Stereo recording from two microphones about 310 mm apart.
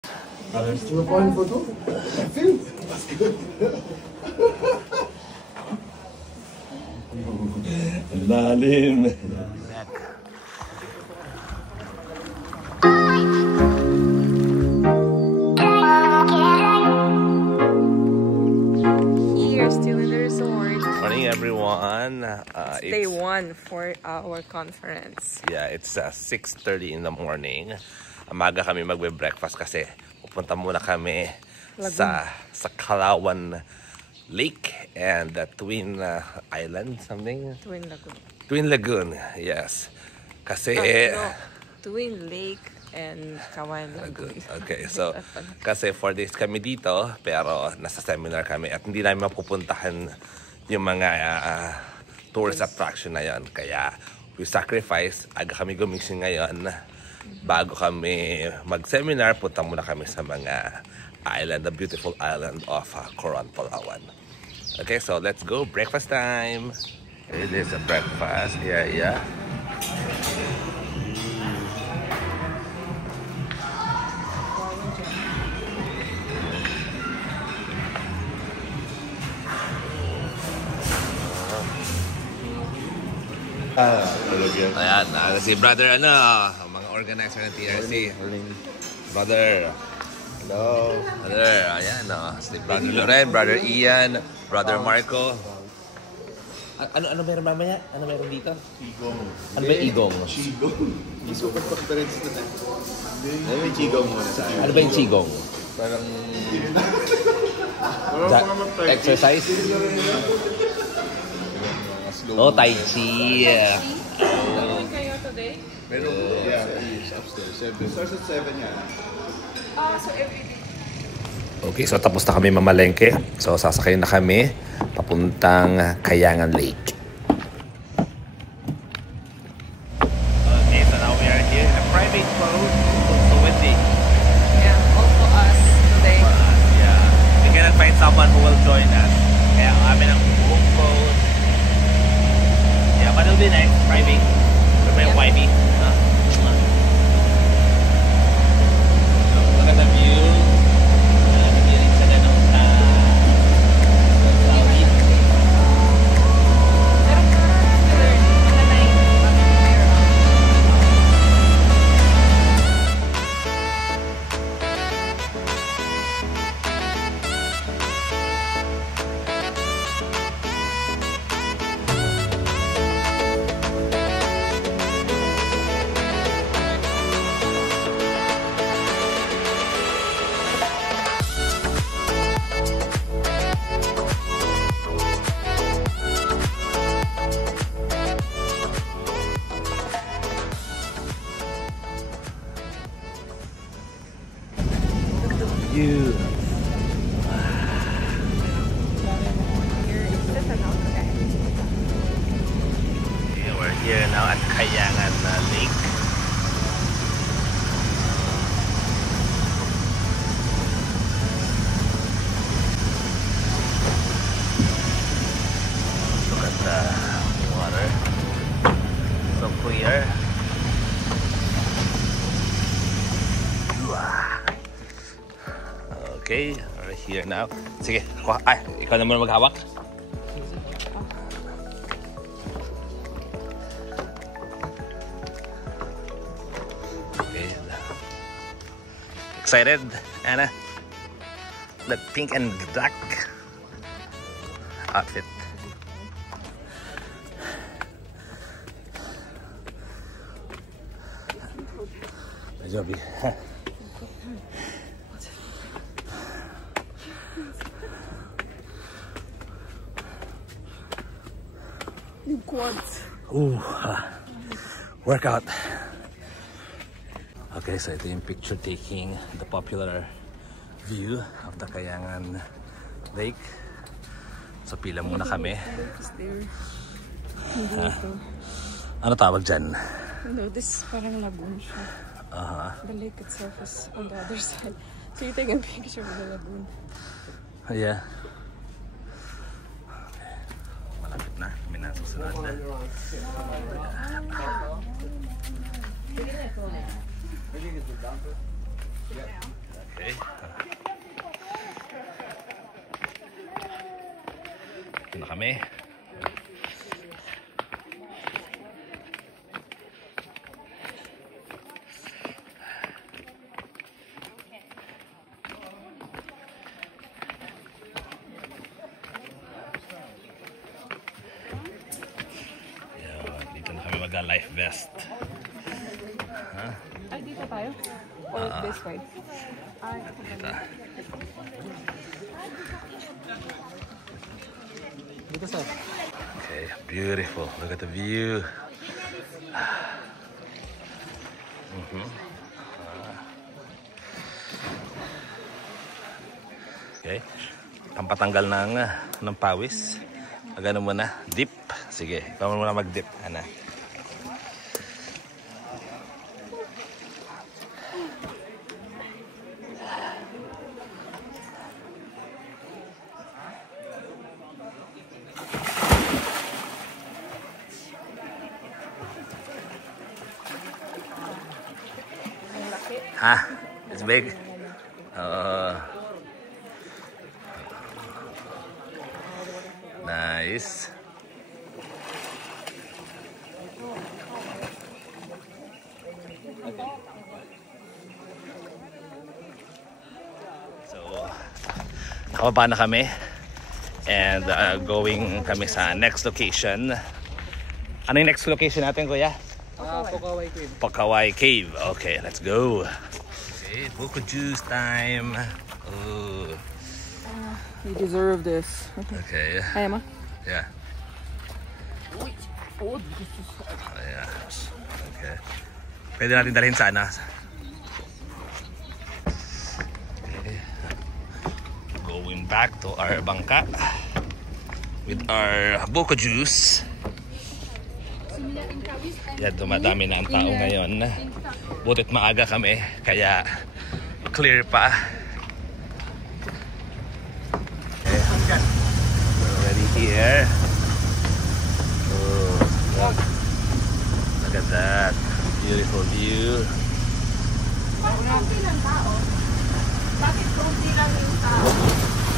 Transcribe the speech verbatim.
Allez, tu veux prendre une photo? Filme. Parce que... Lalim. Here, still in the resort. Morning, everyone. Uh, it's day one for our conference. Yeah, it's uh, six thirty in the morning. Amaga kami magbe-breakfast kasi pupunta muna kami Lagoon. sa sa Kalawan Lake and the Twin uh, Island, something? Twin Lagoon. Twin Lagoon, yes. Kasi... Uh, no, Twin Lake and Kawayan Lagoon. Okay, so kasi four days kami dito pero nasa seminar kami at hindi namin mapupuntahan yung mga uh, tourist attraction na yon. Kaya we sacrifice, aga kami gumising ngayon. Bago kami mag-seminar, punta muna kami sa mga island, the beautiful island of uh, Coron, Palawan. Okay, so let's go. Breakfast time. It is a breakfast. Yeah, yeah. Ah, ayan, na si brother ano, mga organizer ng T R C. Brother. Hello. Brother, ayan o. Si brother Loren, brother Ian, brother Marco. Ano ano meron mamaya? Ano meron dito? Igong. Ano ba igong? Chigong. Gusto ko pag-conference na tayo. Ano yung chigong muna sa akin? Ano ba yung chigong? Parang... exercise? Oh, Tai Chi. Yeah. Gawin kayo today? Pero, yeah, it's upstairs. Seven. Starts at seven yan. Ah, so every day. Okay, so tapos na kami mamalengke. So, sasakay na kami papuntang Kayangan Lake. Okay, so now we are here in a private boat. It's so windy. Yeah, also us today. For us, yeah. We cannot find someone who will join us. Kaya kami ng buong boat. Yeah, but it'll be nice, private. With my yeah. wifey. Huh? Look at the view. Nagdidinig sa ganun sa Saudi. Pero, malalay. You. Okay, we're here now at Kayangan uh, Lake. Look at the water. So clear. Okay, we're here now. Sige, ay, ikaw na muna maghawak. Excited, Anna? The pink and black outfit. Good job. Quads. Ooh, uh, workout. Okay, so ito yung picture taking, the popular view of the Kayangan Lake. So pila muna kami. Uh, ano tawag dyan? No, this is parang lagoon siya. Uh-huh. The lake itself is on the other side. So you take a picture of the lagoon. Yeah. Na, may nasusunod na. Okay. Ito na kami. Life vest. Huh? Ay, dito tayo? Or uh, this way? Ay, dito. Dito sir. Okay, beautiful. Look at the view. Mm-hmm. uh. Okay. Pampatanggal ng, ng pawis. Magano muna? Dip. Sige, ikaw muna mag-dip. Ana. Ha? It's big? Uh, nice. Okay. So, nakababa na kami and uh, going kami sa next location. Ano yung next location natin, kuya? Uh, Pokawai Cave. Pokawai Cave. Okay, let's go. Okay, buko juice time. Oh. Uh, you deserve this. Okay. Hi, Emma. Yeah. Oh, yeah. Okay. Pwede natin dalhin sana. Okay. Going back to our bangka with our buko juice. Yan, dumadami na ang tao ngayon. Butit maaga kami, kaya clear pa. Okay. Already here. Oh, look. Look at that. Beautiful view. Bakit konti lang tao? Bakit konti lang yung tao?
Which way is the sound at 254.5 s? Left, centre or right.
Right.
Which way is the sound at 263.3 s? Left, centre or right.
Centre.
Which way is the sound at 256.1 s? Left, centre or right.
Centre.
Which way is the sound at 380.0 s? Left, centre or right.
Centre.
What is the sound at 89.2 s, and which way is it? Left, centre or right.
Speech, left.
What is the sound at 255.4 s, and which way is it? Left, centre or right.
Vehicle, centre.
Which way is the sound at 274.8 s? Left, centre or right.
Centre.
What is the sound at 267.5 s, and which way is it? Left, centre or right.
Speech, centre.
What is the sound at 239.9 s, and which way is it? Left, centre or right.
Speech, centre.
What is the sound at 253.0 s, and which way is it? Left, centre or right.
Speech, centre.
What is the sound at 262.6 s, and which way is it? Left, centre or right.
Speech, centre.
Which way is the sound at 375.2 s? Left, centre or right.
Centre.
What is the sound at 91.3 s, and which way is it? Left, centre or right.
A man's voice, centre.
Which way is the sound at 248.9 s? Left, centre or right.
Centre.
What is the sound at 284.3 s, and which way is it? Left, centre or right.
Speech, centre.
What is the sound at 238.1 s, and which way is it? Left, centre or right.
Music, centre.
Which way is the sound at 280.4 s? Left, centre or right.
Right.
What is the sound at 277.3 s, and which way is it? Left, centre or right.
Speech, centre.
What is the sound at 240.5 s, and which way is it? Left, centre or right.
Music, centre.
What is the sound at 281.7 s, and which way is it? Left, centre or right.
Speech, centre.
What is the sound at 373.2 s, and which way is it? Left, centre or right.
A woman's voice, centre.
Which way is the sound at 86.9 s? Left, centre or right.
Left.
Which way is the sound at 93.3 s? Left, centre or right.
Centre.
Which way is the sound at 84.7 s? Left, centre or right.
Centre.